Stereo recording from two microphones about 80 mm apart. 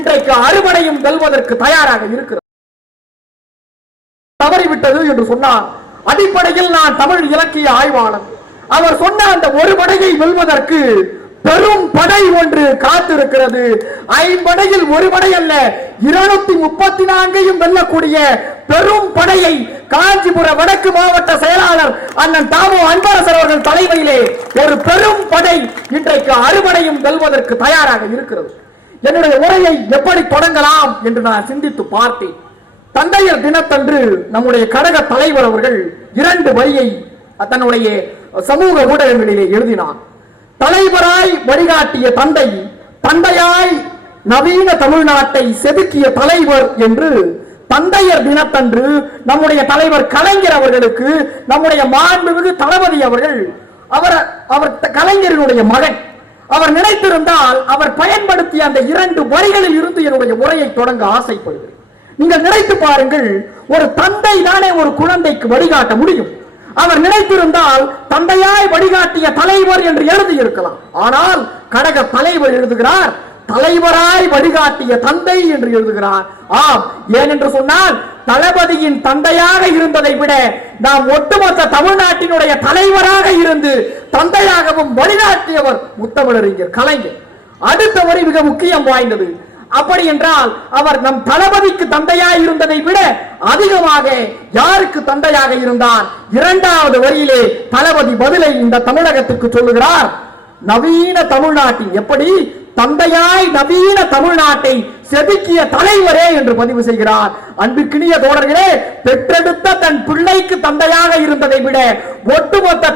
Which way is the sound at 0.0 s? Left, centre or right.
Right.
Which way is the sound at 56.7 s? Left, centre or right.
Right.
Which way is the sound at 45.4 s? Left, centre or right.
Right.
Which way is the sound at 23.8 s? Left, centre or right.
Right.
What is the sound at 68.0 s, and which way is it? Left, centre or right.
A woman's voice, right.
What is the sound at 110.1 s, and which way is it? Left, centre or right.
A man's voice, right.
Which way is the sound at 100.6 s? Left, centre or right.
Right.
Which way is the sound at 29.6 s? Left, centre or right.
Right.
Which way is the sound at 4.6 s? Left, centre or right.
Right.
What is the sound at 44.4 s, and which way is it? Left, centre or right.
A woman's voice, right.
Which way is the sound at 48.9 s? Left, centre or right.
Right.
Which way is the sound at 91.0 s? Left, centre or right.
Right.